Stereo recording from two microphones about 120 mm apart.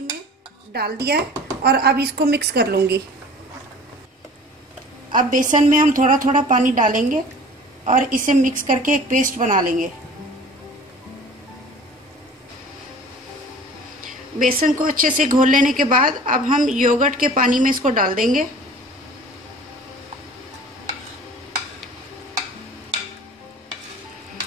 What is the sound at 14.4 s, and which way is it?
A woman's voice, 90° right.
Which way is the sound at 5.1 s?
90° right.